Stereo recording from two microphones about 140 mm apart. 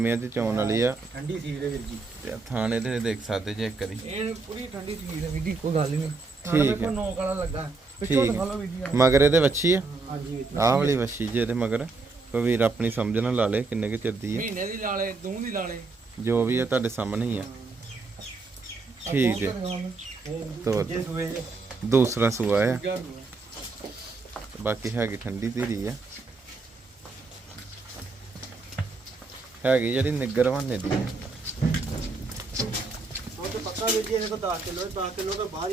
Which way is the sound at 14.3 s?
70° right (ahead or behind).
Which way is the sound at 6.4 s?
20° right (ahead or behind).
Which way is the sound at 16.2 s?
15° right (ahead or behind).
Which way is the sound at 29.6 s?
10° right (ahead or behind).